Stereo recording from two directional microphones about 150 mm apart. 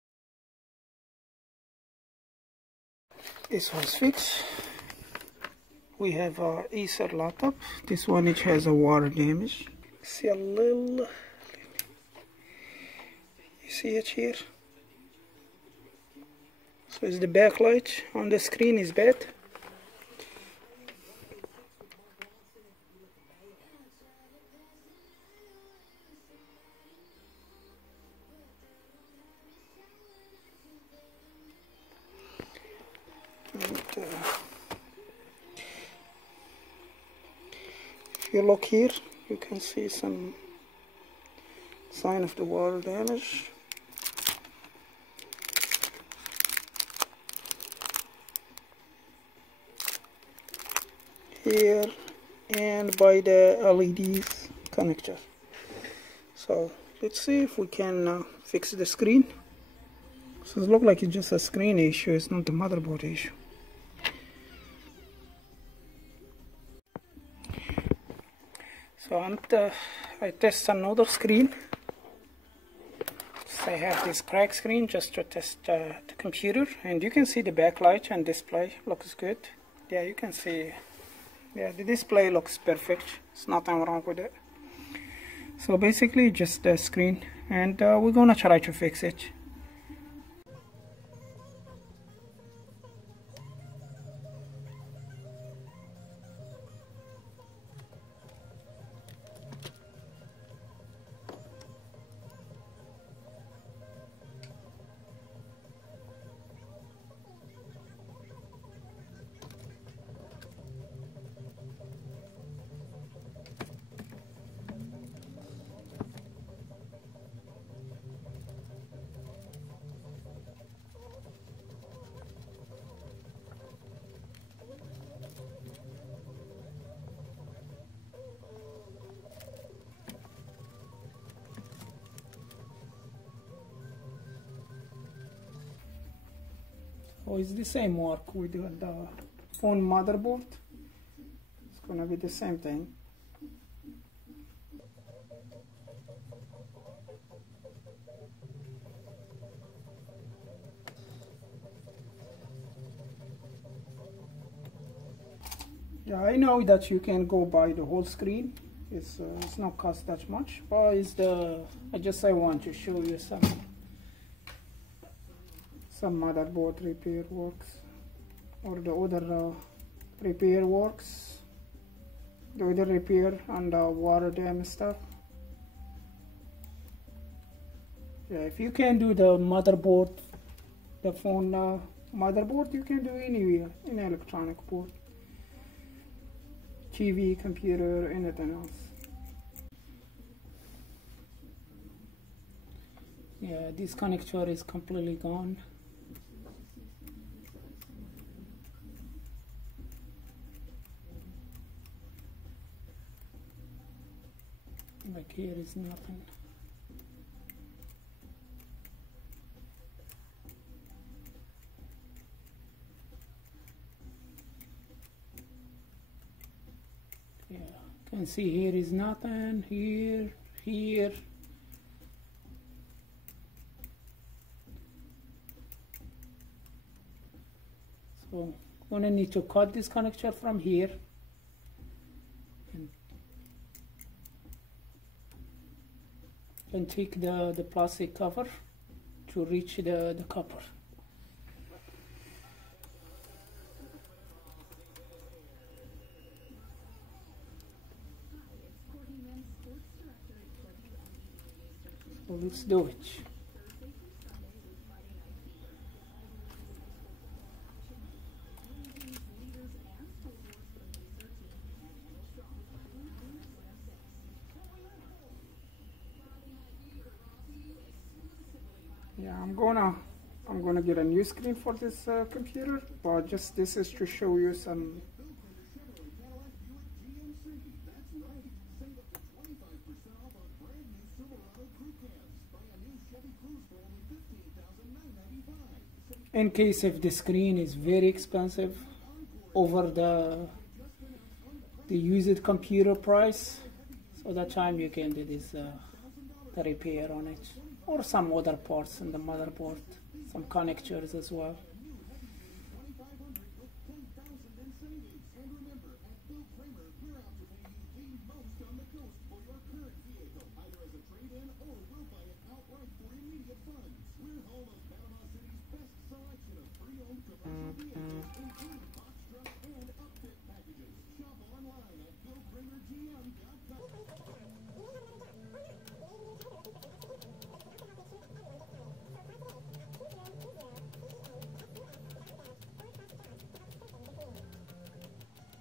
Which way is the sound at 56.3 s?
Centre (ahead or behind).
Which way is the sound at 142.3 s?
60° left (ahead or behind).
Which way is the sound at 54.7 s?
20° right (ahead or behind).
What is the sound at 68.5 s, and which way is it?
Speech, 10° right (ahead or behind).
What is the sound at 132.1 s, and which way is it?
Music, 25° left (ahead or behind).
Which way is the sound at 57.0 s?
5° right (ahead or behind).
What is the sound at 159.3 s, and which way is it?
Speech, 60° left (ahead or behind).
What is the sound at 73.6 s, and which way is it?
Speech, 10° right (ahead or behind).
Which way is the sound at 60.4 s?
10° right (ahead or behind).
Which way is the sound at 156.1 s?
45° left (ahead or behind).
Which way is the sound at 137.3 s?
40° left (ahead or behind).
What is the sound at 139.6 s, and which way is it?
Speech, 60° left (ahead or behind).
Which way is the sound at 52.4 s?
5° right (ahead or behind).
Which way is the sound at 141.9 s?
50° left (ahead or behind).